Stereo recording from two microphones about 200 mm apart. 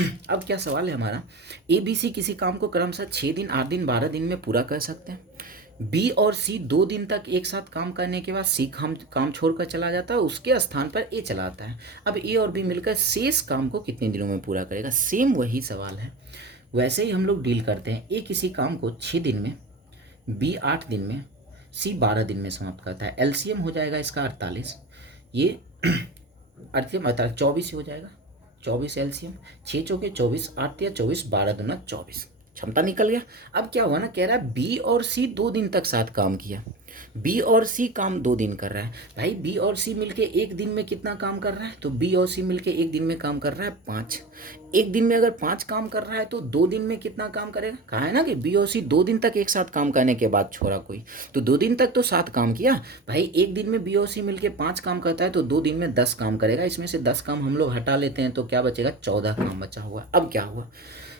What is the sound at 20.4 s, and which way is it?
Speech, 55° right (ahead or behind).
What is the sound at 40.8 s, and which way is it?
Speech, 60° right (ahead or behind).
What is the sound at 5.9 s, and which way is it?
Speech, 55° right (ahead or behind).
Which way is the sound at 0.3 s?
55° right (ahead or behind).